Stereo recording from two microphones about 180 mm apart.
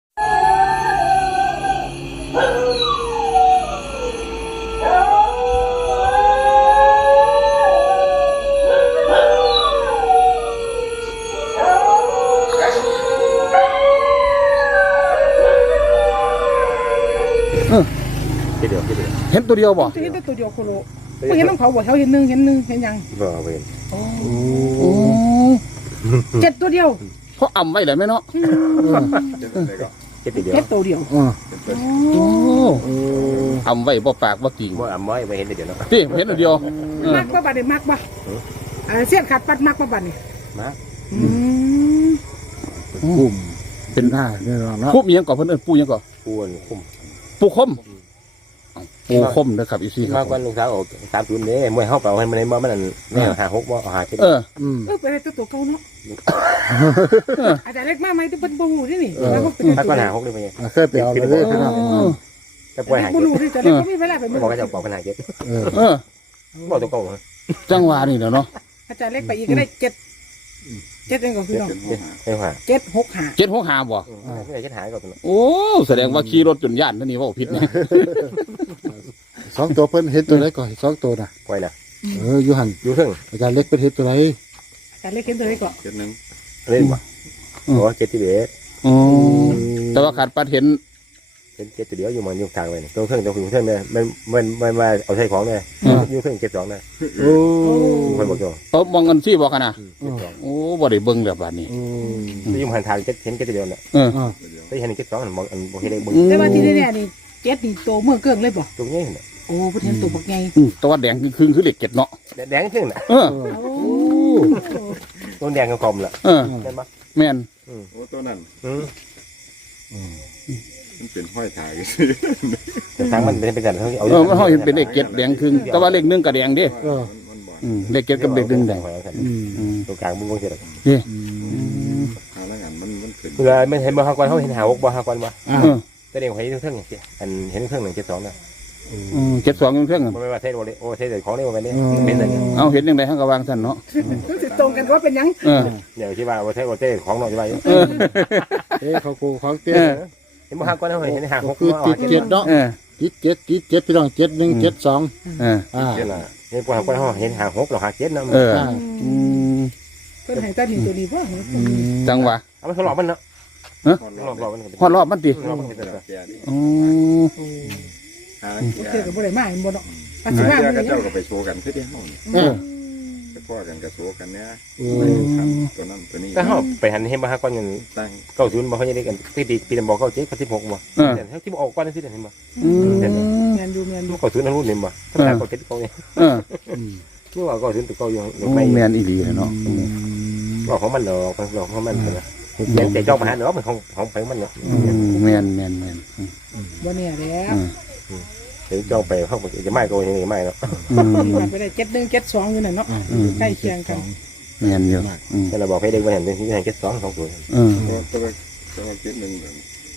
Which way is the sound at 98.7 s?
25° left (ahead or behind).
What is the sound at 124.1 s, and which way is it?
A man's voice, 20° left (ahead or behind).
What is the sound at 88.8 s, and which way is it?
Speech, 25° left (ahead or behind).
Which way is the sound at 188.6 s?
15° left (ahead or behind).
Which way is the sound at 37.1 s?
60° left (ahead or behind).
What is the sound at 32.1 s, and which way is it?
Whale vocalization, 25° left (ahead or behind).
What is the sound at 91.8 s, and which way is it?
Speech, 15° right (ahead or behind).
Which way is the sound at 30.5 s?
60° left (ahead or behind).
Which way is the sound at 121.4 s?
60° left (ahead or behind).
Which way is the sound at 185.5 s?
15° right (ahead or behind).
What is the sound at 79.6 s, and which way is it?
Speech, 15° right (ahead or behind).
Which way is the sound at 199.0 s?
15° right (ahead or behind).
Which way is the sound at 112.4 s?
15° right (ahead or behind).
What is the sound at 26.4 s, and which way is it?
Speech, 55° left (ahead or behind).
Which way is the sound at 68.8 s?
60° left (ahead or behind).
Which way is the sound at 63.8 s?
60° left (ahead or behind).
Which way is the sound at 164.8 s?
20° left (ahead or behind).